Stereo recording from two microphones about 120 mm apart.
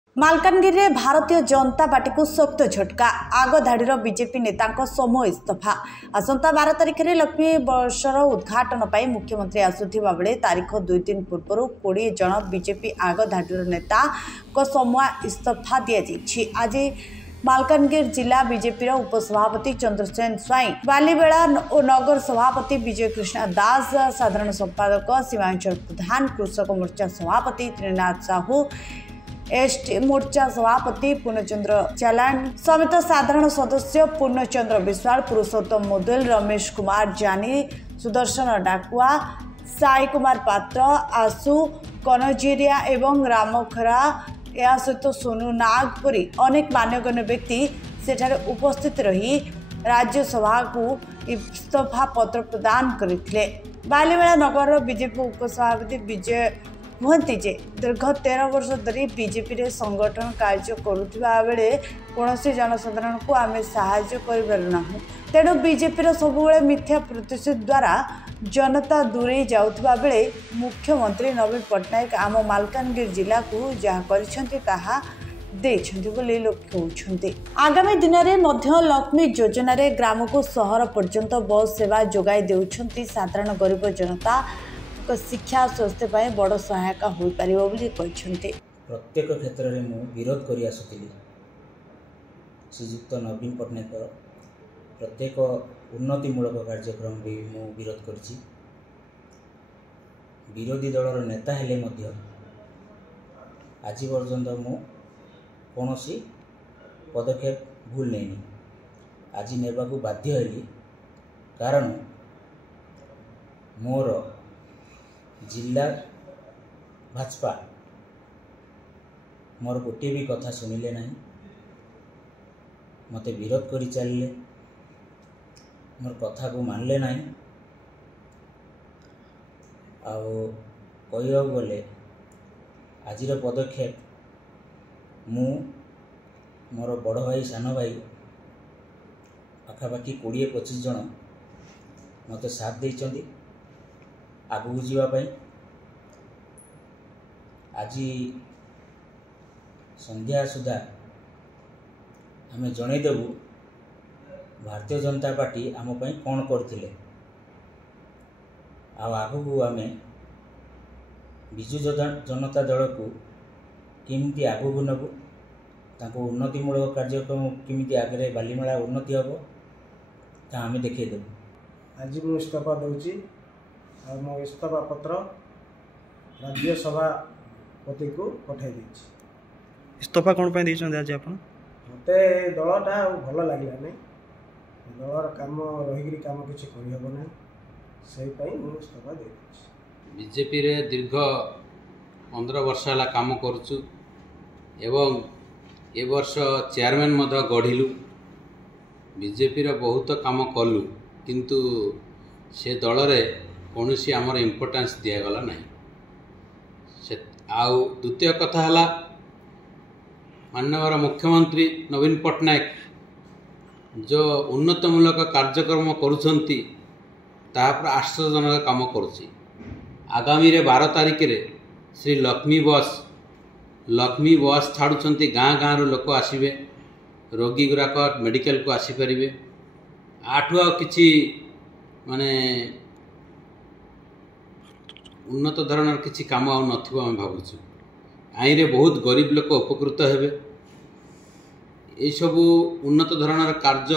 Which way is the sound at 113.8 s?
15° left (ahead or behind).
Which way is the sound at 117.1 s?
15° left (ahead or behind).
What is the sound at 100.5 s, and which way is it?
A man's voice, 15° left (ahead or behind).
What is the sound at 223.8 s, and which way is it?
A man's voice, centre (ahead or behind).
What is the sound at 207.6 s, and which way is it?
A man's voice, 40° left (ahead or behind).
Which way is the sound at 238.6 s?
10° right (ahead or behind).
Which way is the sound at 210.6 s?
5° right (ahead or behind).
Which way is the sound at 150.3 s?
10° left (ahead or behind).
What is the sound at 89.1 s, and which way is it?
A man's voice, 20° left (ahead or behind).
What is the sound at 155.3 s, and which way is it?
A man's voice, 10° left (ahead or behind).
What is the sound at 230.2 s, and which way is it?
Speech, centre (ahead or behind).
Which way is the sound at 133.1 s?
15° left (ahead or behind).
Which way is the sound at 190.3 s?
Centre (ahead or behind).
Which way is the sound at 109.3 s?
15° left (ahead or behind).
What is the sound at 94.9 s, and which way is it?
Speech, 20° left (ahead or behind).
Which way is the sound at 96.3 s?
15° left (ahead or behind).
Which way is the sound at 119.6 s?
15° left (ahead or behind).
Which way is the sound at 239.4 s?
35° left (ahead or behind).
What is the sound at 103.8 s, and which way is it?
A man's voice, 15° left (ahead or behind).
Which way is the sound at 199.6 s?
Centre (ahead or behind).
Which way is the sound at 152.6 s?
10° left (ahead or behind).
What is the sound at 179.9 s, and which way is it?
A man's voice, 10° left (ahead or behind).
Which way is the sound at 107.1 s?
15° left (ahead or behind).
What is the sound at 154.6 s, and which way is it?
A man's voice, 10° left (ahead or behind).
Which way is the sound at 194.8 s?
Centre (ahead or behind).